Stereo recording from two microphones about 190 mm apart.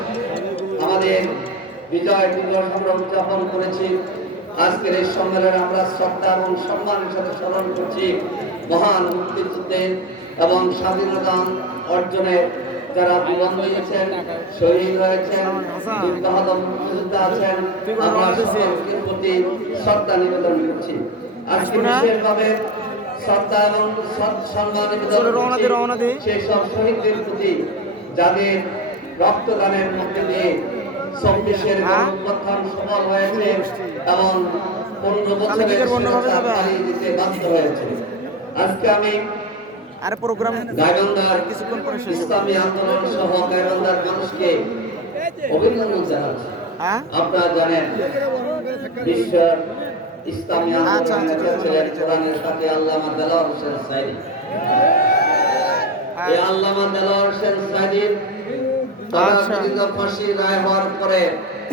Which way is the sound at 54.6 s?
45° left (ahead or behind).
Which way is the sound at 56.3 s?
30° left (ahead or behind).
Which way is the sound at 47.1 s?
50° left (ahead or behind).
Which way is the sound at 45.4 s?
45° right (ahead or behind).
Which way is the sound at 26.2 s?
50° left (ahead or behind).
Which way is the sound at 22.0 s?
50° left (ahead or behind).